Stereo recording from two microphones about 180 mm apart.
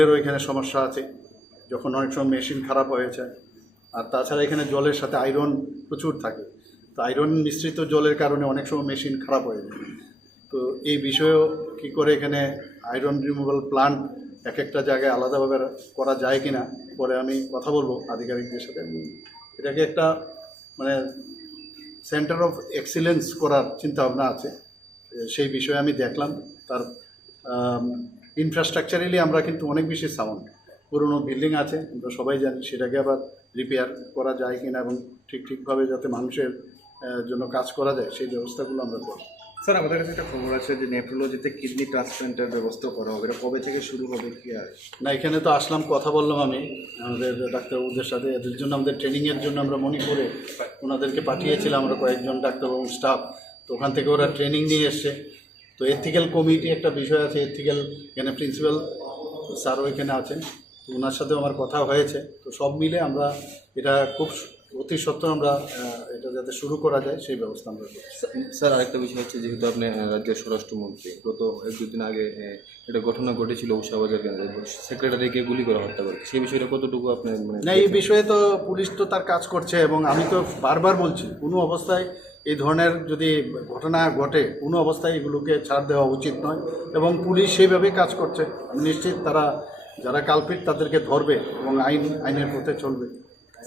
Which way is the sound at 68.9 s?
60° right (ahead or behind).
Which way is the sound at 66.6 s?
20° left (ahead or behind).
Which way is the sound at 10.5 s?
Centre (ahead or behind).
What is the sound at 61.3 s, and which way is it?
A man's voice, 10° left (ahead or behind).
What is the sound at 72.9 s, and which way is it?
Speech, 55° right (ahead or behind).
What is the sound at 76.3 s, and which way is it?
Speech, 50° right (ahead or behind).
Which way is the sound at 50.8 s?
5° left (ahead or behind).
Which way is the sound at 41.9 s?
40° left (ahead or behind).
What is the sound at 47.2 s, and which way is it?
A man's voice, 10° left (ahead or behind).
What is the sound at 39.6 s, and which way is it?
A man's voice, 50° left (ahead or behind).